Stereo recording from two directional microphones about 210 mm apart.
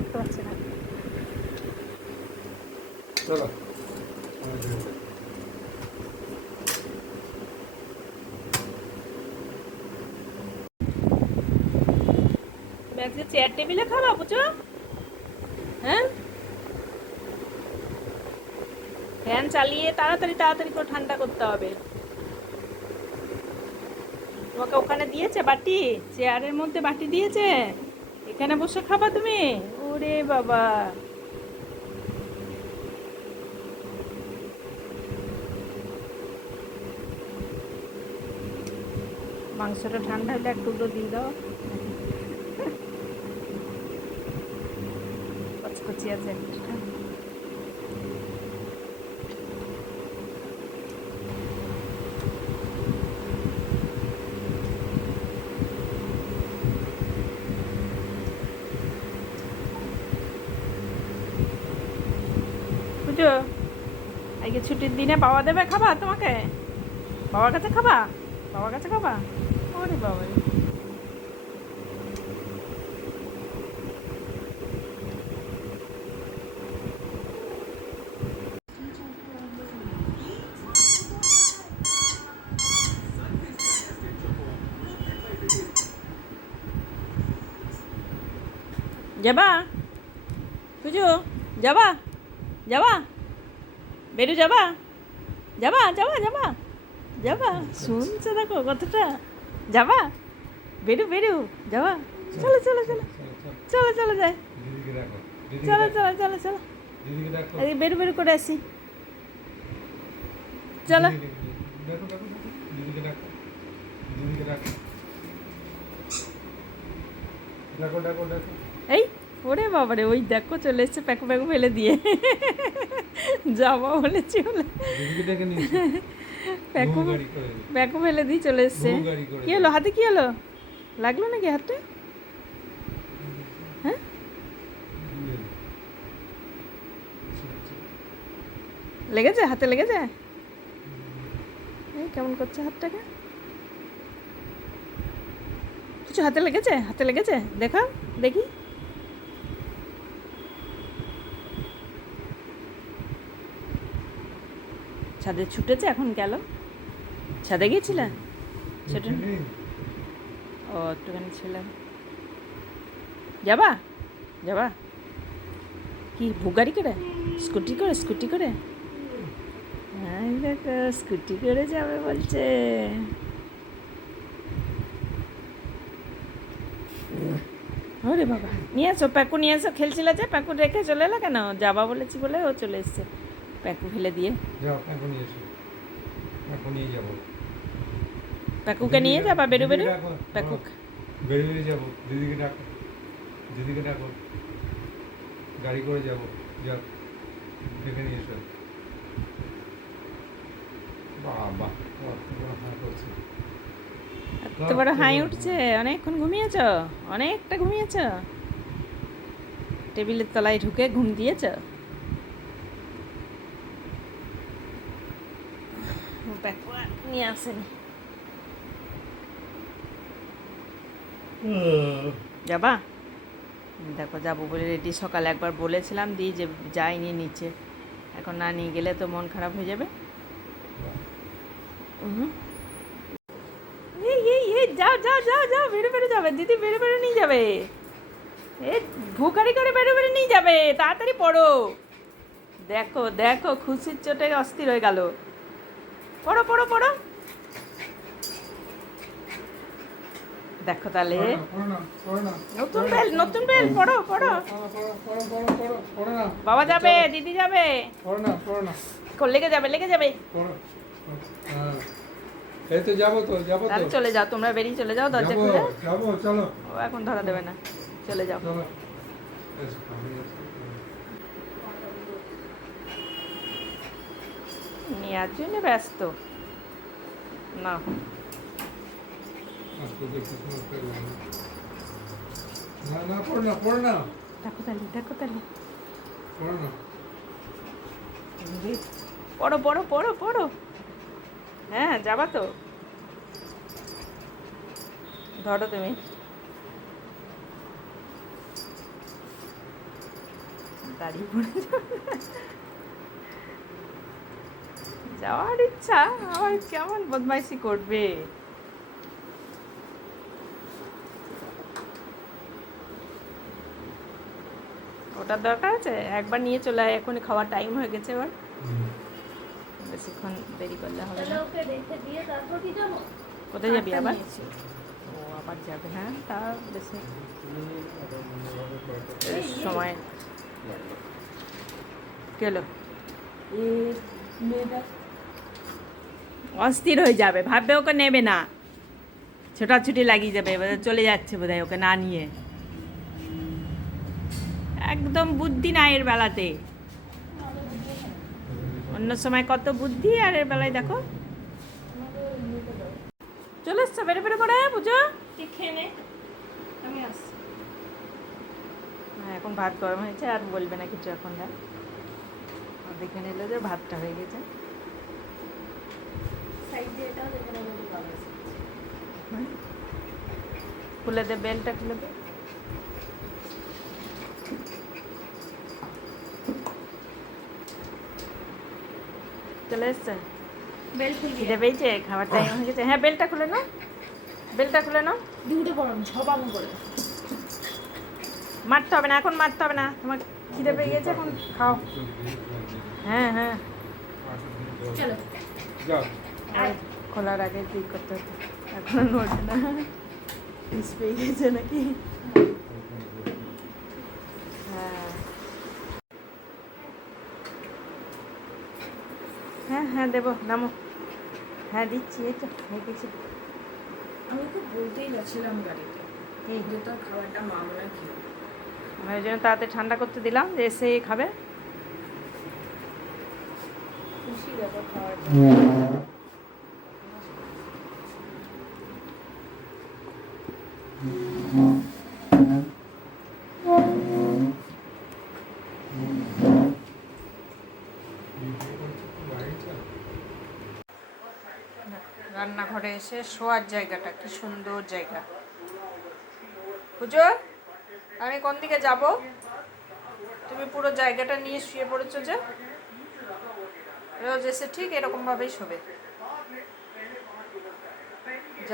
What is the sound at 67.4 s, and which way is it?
Speech, 5° left (ahead or behind).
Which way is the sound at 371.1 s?
Centre (ahead or behind).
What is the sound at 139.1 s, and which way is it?
A woman's voice, 5° left (ahead or behind).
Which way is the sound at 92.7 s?
5° left (ahead or behind).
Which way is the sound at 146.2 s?
Centre (ahead or behind).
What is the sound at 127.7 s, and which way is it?
A woman's voice, centre (ahead or behind).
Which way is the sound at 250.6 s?
Centre (ahead or behind).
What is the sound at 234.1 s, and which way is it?
Speech, 5° left (ahead or behind).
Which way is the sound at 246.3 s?
Centre (ahead or behind).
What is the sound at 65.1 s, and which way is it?
Speech, 5° left (ahead or behind).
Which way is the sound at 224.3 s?
5° right (ahead or behind).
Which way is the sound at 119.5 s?
5° right (ahead or behind).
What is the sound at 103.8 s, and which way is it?
Speech, 5° right (ahead or behind).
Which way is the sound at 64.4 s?
5° left (ahead or behind).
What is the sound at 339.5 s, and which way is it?
A woman's voice, 5° right (ahead or behind).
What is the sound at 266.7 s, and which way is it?
A woman's voice, 5° left (ahead or behind).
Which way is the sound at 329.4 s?
5° right (ahead or behind).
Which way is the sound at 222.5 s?
Centre (ahead or behind).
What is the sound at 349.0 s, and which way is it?
Speech, 5° right (ahead or behind).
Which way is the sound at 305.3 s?
5° left (ahead or behind).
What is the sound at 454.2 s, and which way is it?
A woman's voice, centre (ahead or behind).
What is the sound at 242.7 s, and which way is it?
A woman's voice, centre (ahead or behind).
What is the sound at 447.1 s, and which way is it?
A woman's voice, centre (ahead or behind).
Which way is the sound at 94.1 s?
5° left (ahead or behind).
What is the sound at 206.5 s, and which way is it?
A woman's voice, 5° right (ahead or behind).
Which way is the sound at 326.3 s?
5° left (ahead or behind).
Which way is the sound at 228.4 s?
Centre (ahead or behind).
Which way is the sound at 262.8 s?
35° right (ahead or behind).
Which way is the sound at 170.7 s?
10° right (ahead or behind).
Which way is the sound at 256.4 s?
Centre (ahead or behind).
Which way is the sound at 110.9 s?
5° right (ahead or behind).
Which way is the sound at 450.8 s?
Centre (ahead or behind).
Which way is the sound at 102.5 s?
15° right (ahead or behind).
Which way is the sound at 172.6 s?
20° right (ahead or behind).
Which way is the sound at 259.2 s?
Centre (ahead or behind).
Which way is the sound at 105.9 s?
10° right (ahead or behind).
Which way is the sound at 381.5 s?
Centre (ahead or behind).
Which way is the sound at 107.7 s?
10° right (ahead or behind).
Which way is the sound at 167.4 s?
5° right (ahead or behind).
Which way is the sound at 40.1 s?
Centre (ahead or behind).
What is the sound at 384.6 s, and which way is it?
A woman's voice, 5° left (ahead or behind).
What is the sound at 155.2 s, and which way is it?
Speech, 10° right (ahead or behind).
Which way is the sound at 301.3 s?
10° left (ahead or behind).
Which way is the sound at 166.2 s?
30° right (ahead or behind).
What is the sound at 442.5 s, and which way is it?
A woman's voice, centre (ahead or behind).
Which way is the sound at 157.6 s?
25° right (ahead or behind).